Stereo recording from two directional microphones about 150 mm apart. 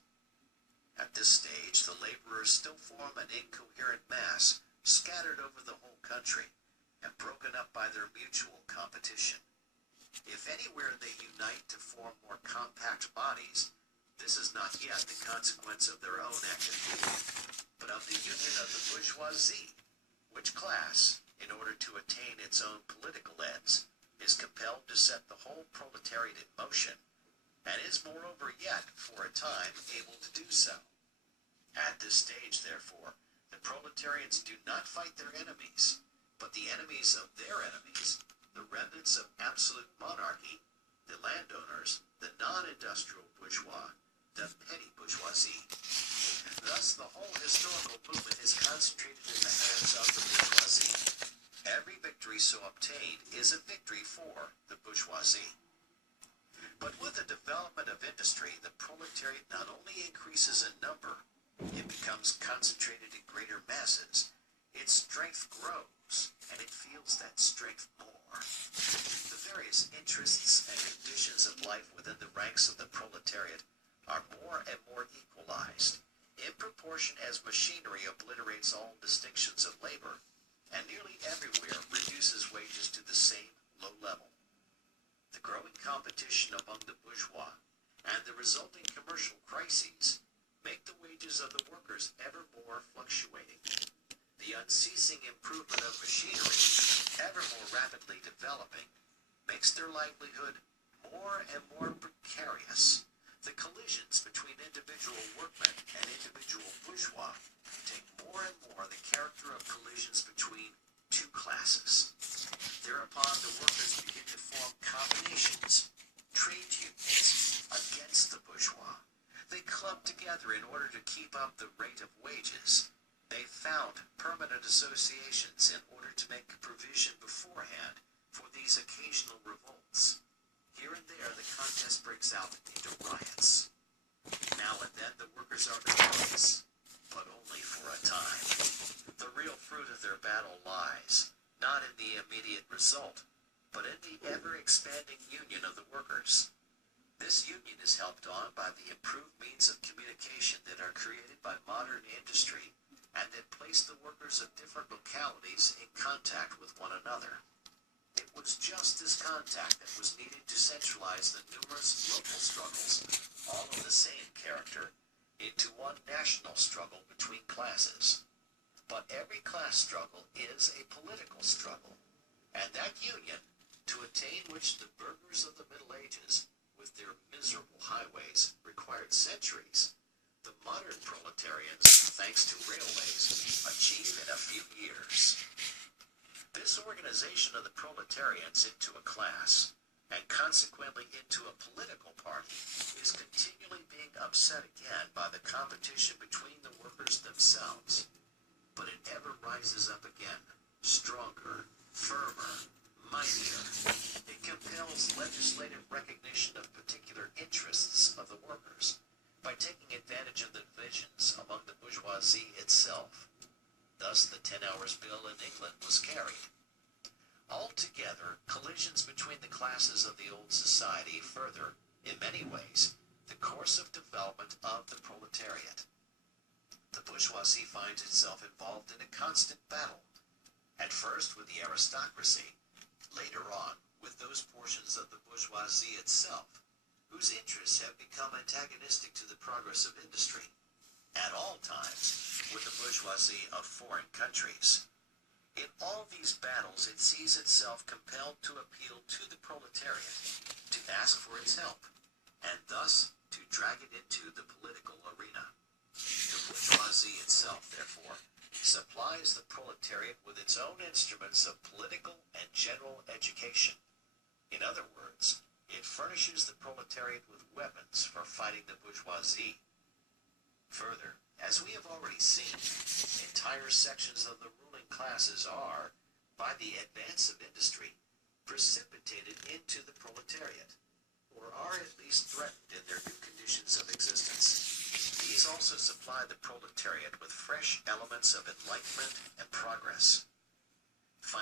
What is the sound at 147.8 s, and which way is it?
Speech, 15° left (ahead or behind).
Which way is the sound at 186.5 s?
20° left (ahead or behind).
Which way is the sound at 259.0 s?
10° right (ahead or behind).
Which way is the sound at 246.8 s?
15° left (ahead or behind).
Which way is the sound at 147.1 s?
15° left (ahead or behind).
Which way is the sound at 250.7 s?
15° left (ahead or behind).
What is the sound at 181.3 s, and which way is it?
Speech, 15° left (ahead or behind).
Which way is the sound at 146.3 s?
15° left (ahead or behind).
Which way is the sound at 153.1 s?
15° left (ahead or behind).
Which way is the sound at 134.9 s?
20° left (ahead or behind).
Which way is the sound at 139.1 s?
15° left (ahead or behind).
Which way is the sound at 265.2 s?
5° right (ahead or behind).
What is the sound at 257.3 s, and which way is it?
Speech, 20° left (ahead or behind).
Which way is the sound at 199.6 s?
15° left (ahead or behind).